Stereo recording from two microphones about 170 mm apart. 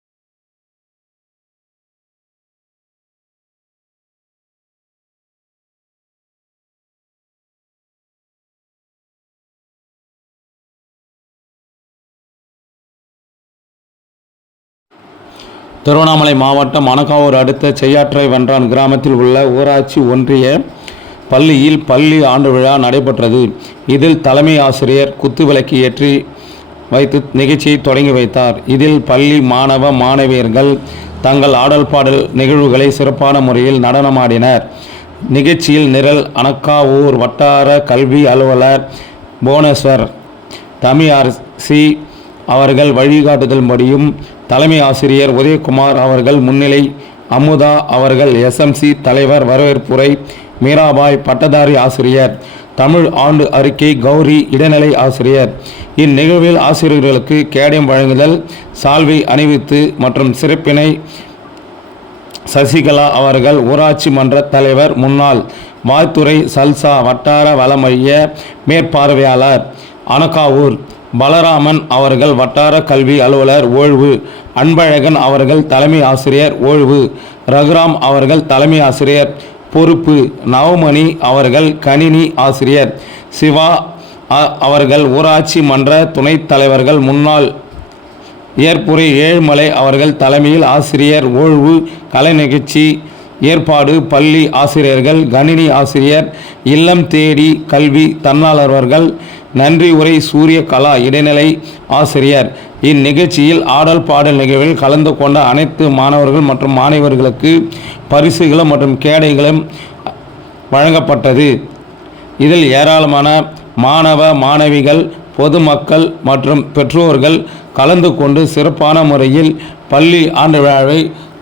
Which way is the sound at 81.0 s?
45° left (ahead or behind).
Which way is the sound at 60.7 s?
45° left (ahead or behind).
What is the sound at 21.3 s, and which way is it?
A man's voice, 40° left (ahead or behind).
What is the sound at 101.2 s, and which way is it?
A man's voice, 45° left (ahead or behind).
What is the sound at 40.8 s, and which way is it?
A man's voice, 45° left (ahead or behind).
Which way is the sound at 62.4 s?
50° left (ahead or behind).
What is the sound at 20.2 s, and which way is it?
Speech, 55° left (ahead or behind).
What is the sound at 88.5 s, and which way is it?
A man's voice, 45° left (ahead or behind).